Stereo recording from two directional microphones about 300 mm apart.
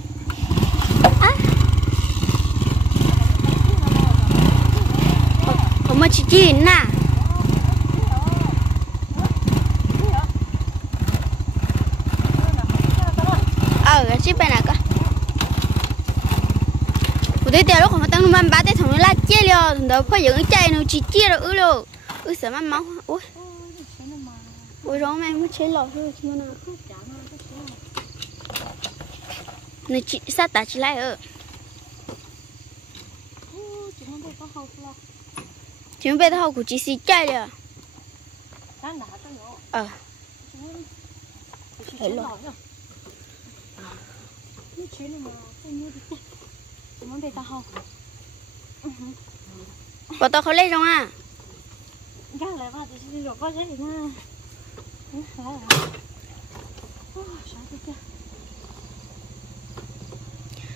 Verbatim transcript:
엄마 지지 있나? ờ ship bên này cơ của đây tiền lúc mà tăng năm ba tay thằng nó la chia liền đó phải dựng cái chai nó chỉ chia được ư luôn ư sợ mất máu ui ui rồi mày mới chế lọt thôi chứ nào này chị sát ta chỉ lại ở chúng bây giờ của chị xí chai liền ờ thấy lọt bỏ tao khó lên không à? Cái này mà thì rồi có gì nữa?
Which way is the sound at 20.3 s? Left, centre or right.
Centre.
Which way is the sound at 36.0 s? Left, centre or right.
Centre.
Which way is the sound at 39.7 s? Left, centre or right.
Centre.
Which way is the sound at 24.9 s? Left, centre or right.
Centre.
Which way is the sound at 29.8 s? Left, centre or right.
Centre.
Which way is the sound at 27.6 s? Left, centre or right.
Left.